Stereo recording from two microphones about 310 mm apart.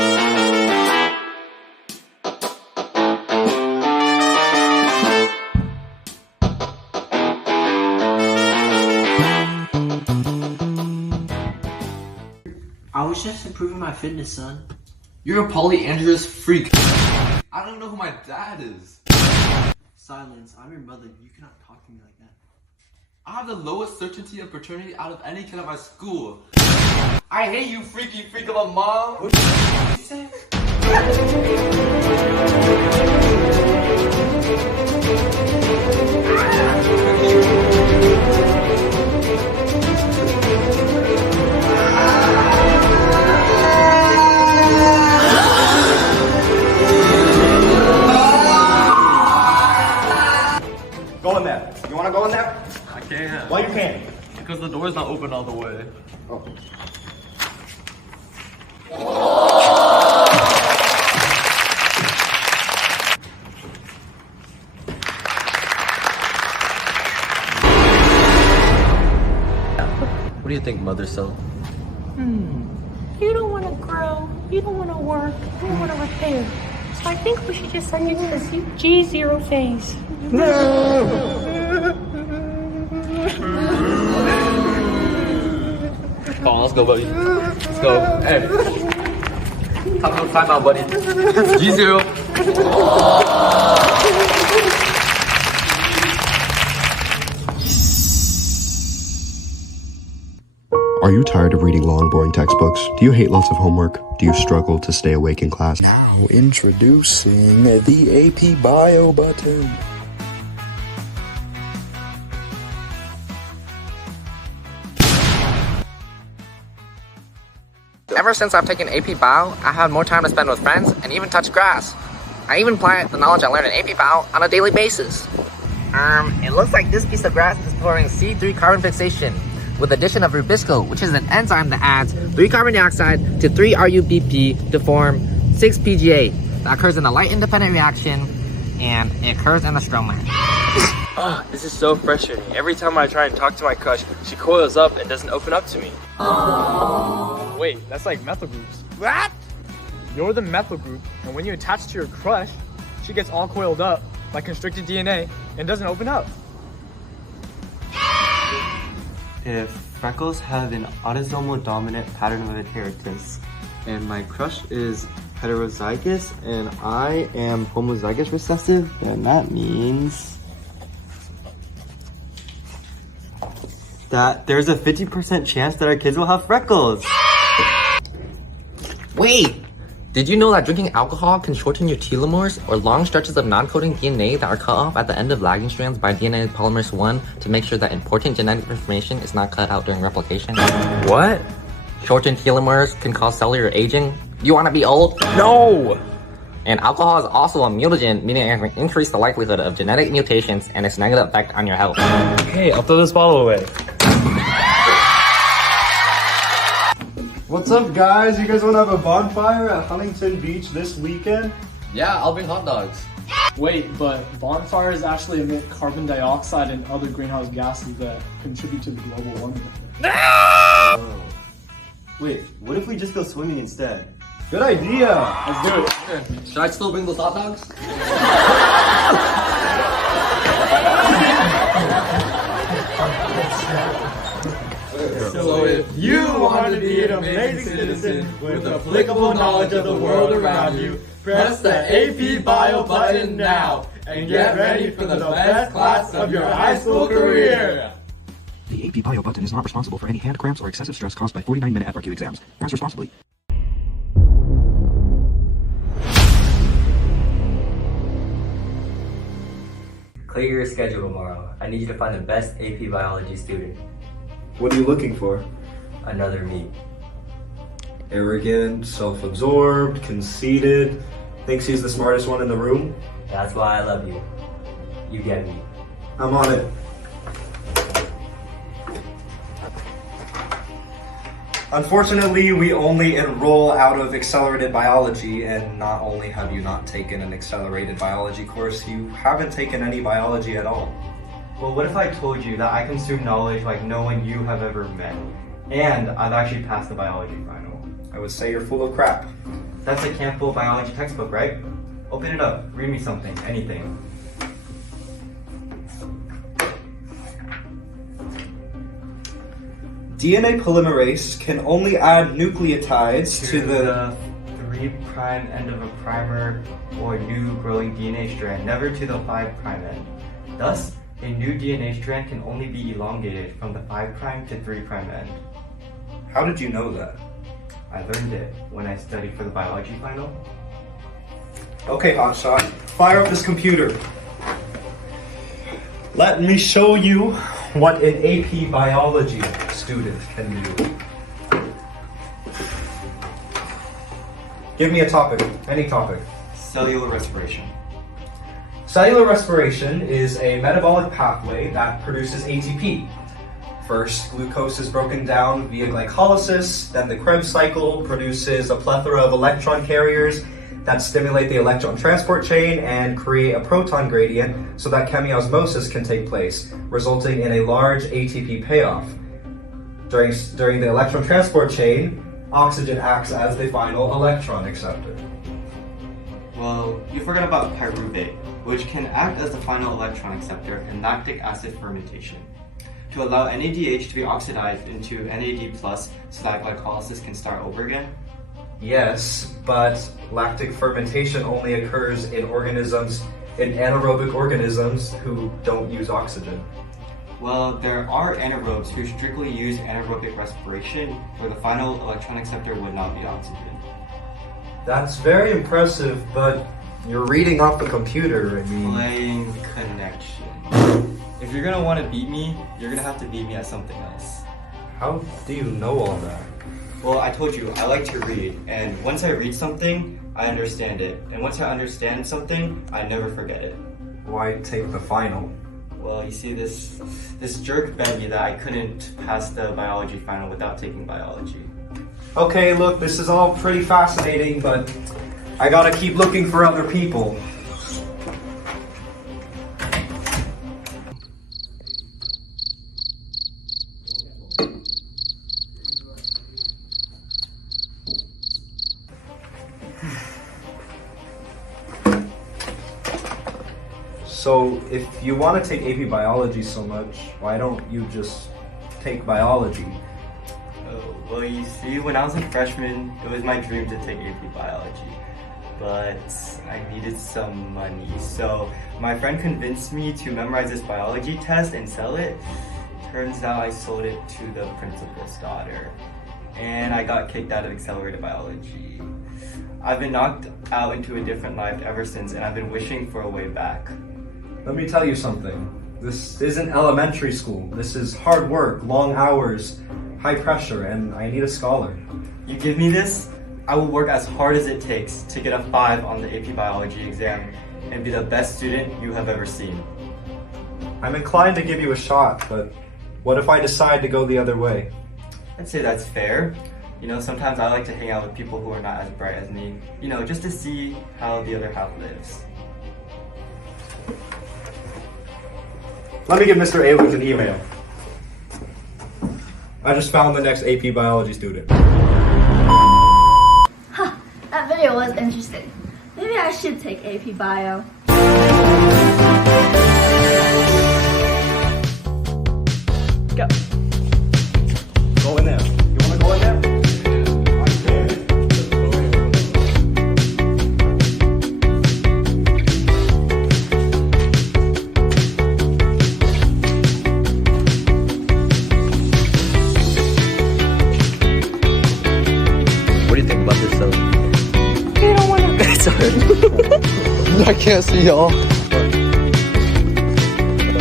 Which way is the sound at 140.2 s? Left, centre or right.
Centre.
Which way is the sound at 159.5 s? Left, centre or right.
Centre.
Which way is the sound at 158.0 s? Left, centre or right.
Centre.